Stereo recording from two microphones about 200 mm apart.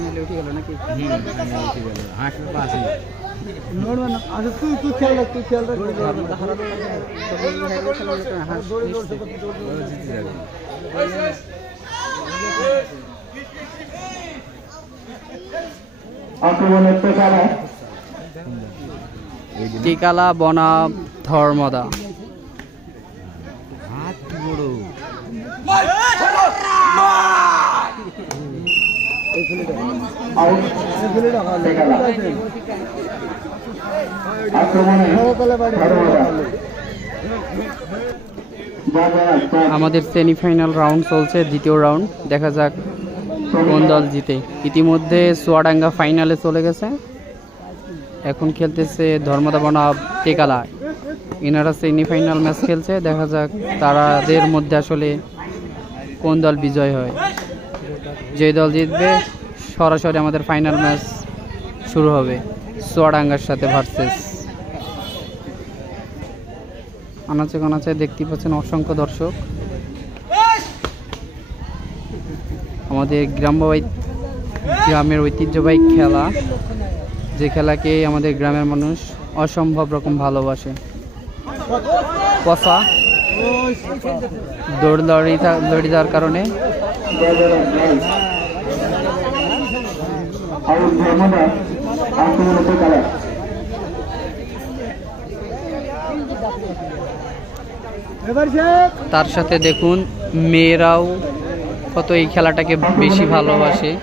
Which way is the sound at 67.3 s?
Centre (ahead or behind).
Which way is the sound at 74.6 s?
15° right (ahead or behind).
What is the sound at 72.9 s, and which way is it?
A man's voice, centre (ahead or behind).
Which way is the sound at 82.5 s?
10° left (ahead or behind).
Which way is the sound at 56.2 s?
Centre (ahead or behind).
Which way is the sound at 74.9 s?
Centre (ahead or behind).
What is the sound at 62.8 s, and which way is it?
Speech, centre (ahead or behind).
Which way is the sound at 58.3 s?
Centre (ahead or behind).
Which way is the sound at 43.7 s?
5° left (ahead or behind).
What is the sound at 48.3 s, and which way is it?
A man's voice, 5° left (ahead or behind).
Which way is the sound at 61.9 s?
Centre (ahead or behind).